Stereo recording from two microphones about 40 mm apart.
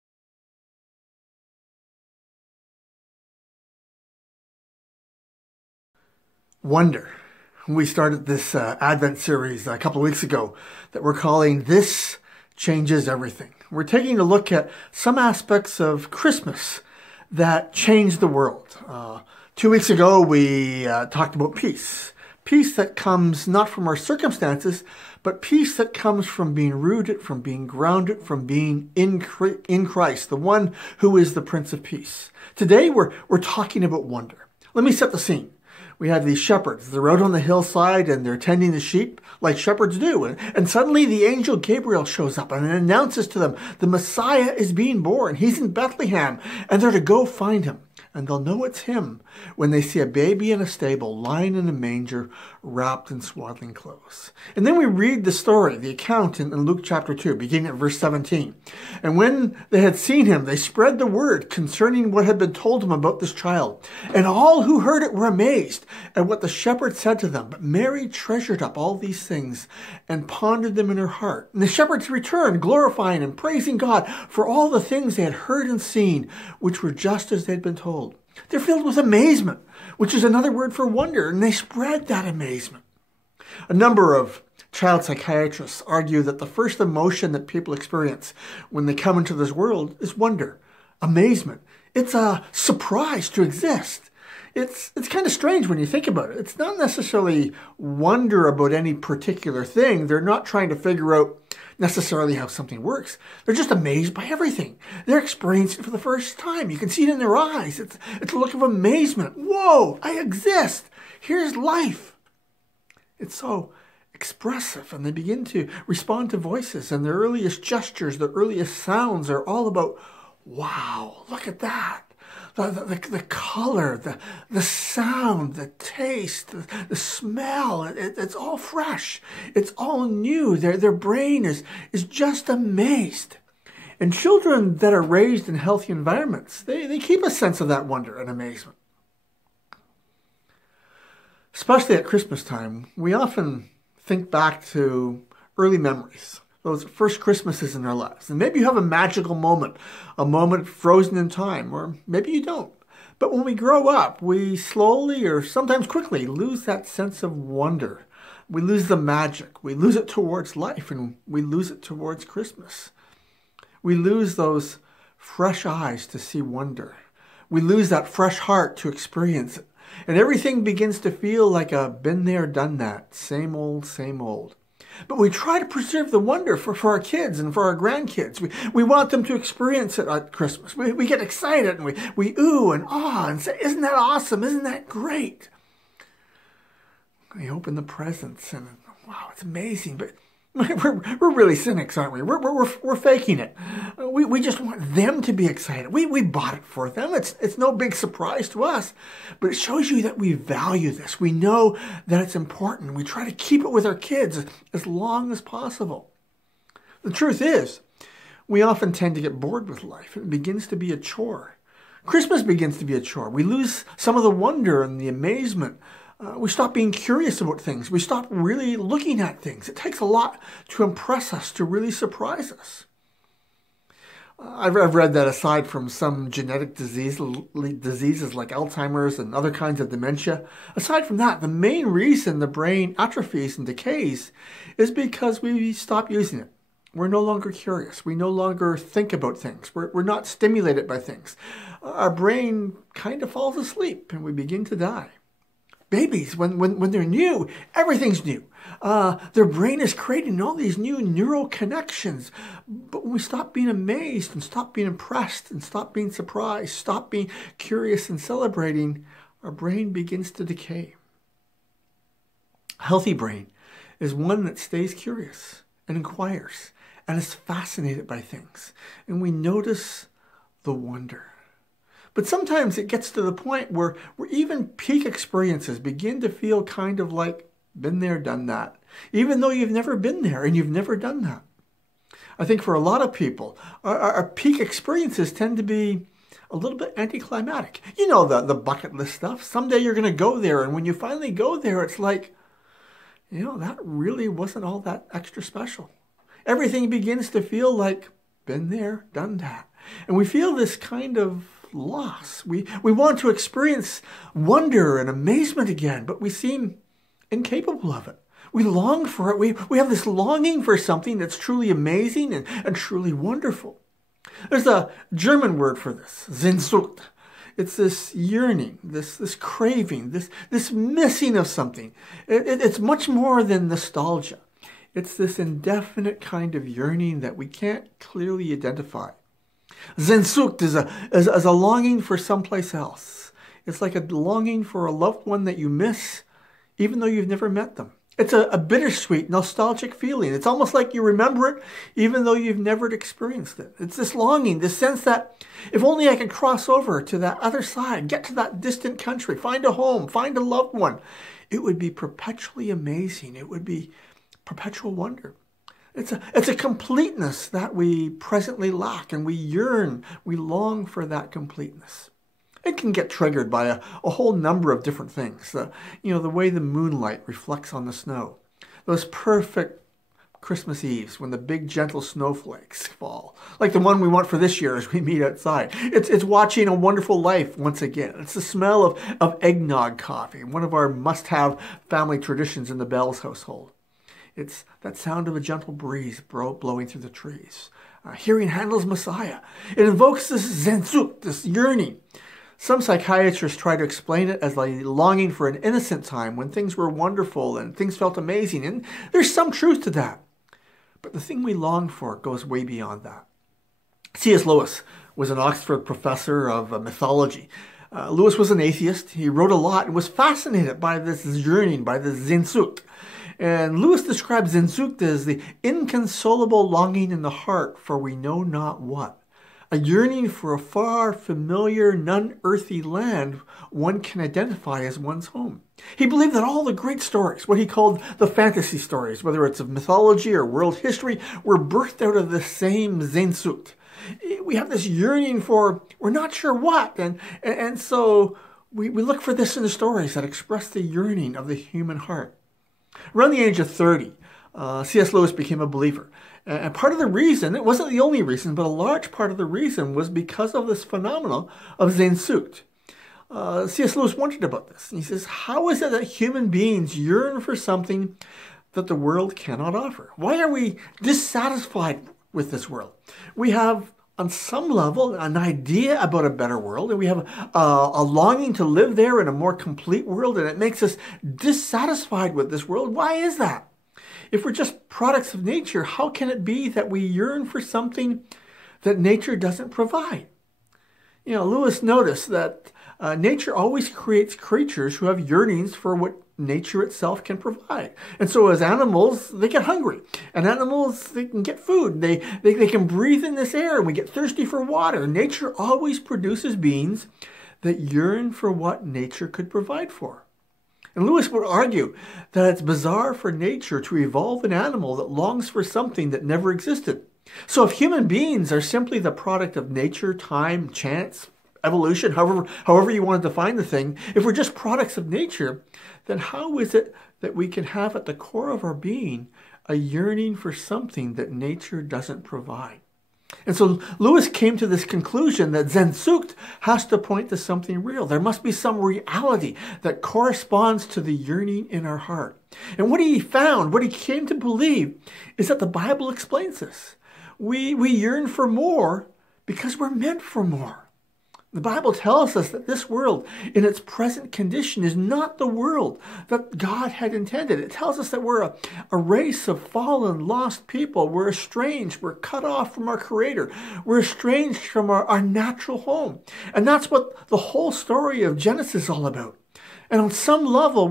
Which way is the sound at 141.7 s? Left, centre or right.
Centre.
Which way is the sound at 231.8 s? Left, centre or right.
Centre.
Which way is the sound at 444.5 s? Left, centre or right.
Centre.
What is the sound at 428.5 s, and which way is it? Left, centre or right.
Speech, right.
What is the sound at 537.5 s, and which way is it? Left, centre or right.
Speech, centre.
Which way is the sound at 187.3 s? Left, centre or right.
Right.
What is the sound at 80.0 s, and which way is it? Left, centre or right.
Speech, right.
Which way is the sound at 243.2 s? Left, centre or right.
Right.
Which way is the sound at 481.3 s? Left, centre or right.
Right.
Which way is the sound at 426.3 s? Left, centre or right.
Centre.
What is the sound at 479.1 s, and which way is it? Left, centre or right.
Speech, centre.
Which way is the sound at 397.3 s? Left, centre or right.
Centre.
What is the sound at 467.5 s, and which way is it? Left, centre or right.
Speech, centre.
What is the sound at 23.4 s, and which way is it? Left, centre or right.
Speech, centre.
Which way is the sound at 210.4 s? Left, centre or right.
Right.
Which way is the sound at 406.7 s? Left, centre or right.
Centre.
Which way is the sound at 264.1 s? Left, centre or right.
Centre.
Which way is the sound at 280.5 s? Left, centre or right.
Centre.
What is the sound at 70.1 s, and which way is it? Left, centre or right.
Speech, centre.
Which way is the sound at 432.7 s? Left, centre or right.
Centre.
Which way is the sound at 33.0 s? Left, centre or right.
Right.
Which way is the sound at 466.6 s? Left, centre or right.
Right.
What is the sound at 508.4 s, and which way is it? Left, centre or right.
Speech, centre.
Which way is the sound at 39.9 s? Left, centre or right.
Right.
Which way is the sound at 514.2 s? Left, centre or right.
Centre.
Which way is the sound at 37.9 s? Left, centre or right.
Centre.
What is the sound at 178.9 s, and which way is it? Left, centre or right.
Speech, right.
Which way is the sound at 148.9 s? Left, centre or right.
Centre.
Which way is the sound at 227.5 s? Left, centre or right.
Right.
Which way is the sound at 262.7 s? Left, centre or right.
Centre.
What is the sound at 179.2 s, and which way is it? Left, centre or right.
Speech, right.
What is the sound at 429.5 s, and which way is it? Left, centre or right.
Speech, centre.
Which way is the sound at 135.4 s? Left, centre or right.
Centre.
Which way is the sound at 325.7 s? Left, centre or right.
Right.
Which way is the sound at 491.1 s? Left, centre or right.
Centre.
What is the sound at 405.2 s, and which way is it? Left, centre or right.
Speech, right.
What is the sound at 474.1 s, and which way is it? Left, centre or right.
Speech, right.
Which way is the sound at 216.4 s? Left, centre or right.
Right.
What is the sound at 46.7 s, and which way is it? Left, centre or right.
Speech, centre.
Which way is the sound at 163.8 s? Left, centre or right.
Centre.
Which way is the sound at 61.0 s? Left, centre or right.
Centre.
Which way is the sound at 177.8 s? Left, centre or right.
Centre.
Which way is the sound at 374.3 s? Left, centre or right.
Centre.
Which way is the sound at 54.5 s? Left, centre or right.
Centre.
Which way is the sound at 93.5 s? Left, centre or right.
Centre.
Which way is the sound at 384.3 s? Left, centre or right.
Centre.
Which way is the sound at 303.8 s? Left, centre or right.
Centre.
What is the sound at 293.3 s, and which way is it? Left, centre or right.
Speech, centre.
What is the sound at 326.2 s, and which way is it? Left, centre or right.
Speech, centre.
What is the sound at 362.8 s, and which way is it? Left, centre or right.
Speech, centre.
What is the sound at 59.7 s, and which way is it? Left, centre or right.
Speech, centre.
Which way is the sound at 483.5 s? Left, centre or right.
Right.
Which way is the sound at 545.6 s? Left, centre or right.
Right.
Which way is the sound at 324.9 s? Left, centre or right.
Right.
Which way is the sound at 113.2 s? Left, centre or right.
Centre.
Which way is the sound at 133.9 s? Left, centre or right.
Right.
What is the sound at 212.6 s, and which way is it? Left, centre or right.
Speech, centre.